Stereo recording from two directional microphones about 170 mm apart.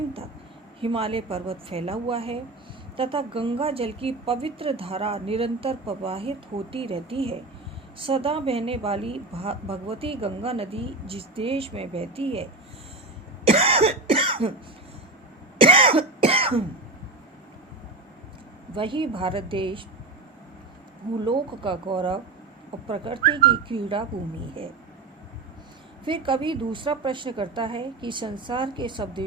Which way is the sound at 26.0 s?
30° right (ahead or behind).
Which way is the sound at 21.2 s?
30° right (ahead or behind).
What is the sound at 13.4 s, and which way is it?
Cough, 35° right (ahead or behind).